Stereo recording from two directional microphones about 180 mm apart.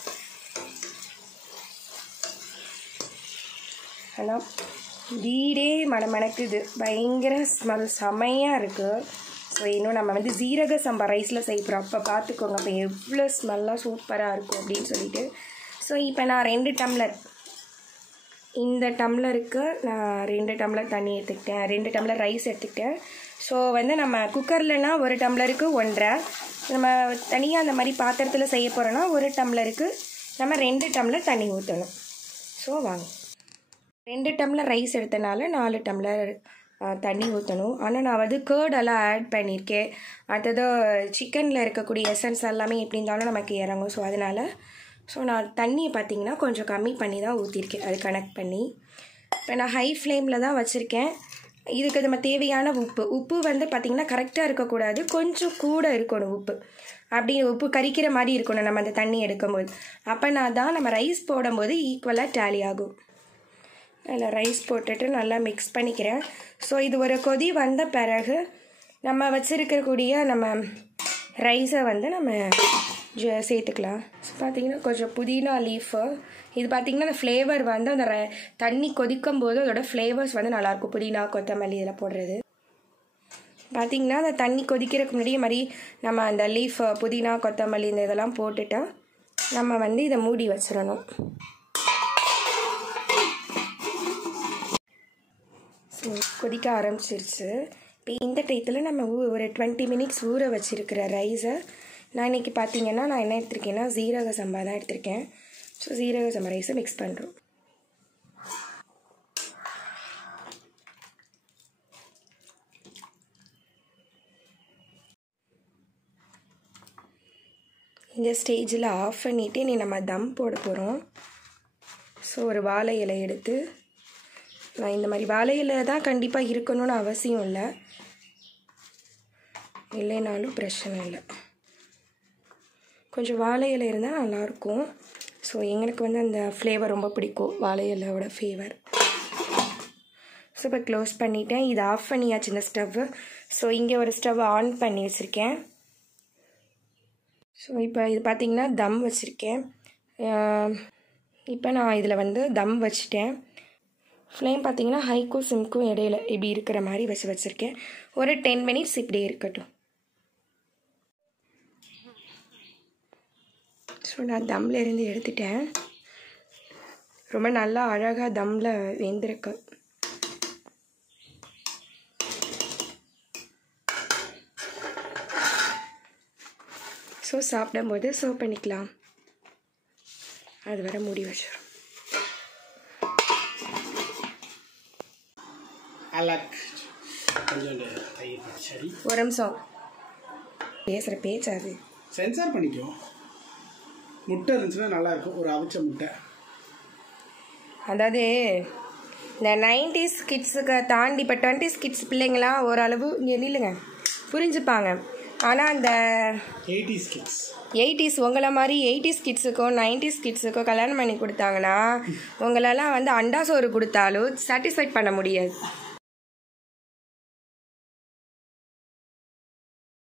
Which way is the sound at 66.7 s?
5° left (ahead or behind).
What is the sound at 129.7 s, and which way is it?
Speech, 5° left (ahead or behind).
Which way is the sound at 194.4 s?
50° right (ahead or behind).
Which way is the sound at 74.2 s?
10° right (ahead or behind).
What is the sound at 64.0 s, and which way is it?
A woman's voice, 5° left (ahead or behind).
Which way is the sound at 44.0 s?
Centre (ahead or behind).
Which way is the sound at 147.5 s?
Centre (ahead or behind).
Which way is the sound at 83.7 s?
Centre (ahead or behind).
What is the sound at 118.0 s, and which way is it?
A woman's voice, centre (ahead or behind).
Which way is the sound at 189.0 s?
Centre (ahead or behind).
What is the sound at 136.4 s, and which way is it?
Speech, 10° right (ahead or behind).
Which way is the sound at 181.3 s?
10° left (ahead or behind).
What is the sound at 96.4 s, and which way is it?
Speech, 10° left (ahead or behind).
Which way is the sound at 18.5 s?
5° left (ahead or behind).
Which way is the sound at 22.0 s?
5° left (ahead or behind).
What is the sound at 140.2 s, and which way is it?
Speech, 5° left (ahead or behind).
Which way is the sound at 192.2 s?
55° right (ahead or behind).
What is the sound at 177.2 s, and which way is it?
Speech, centre (ahead or behind).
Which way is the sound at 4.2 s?
5° left (ahead or behind).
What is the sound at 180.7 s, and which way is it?
Speech, centre (ahead or behind).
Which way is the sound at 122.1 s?
10° left (ahead or behind).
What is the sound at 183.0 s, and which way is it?
Music, 15° left (ahead or behind).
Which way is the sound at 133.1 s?
Centre (ahead or behind).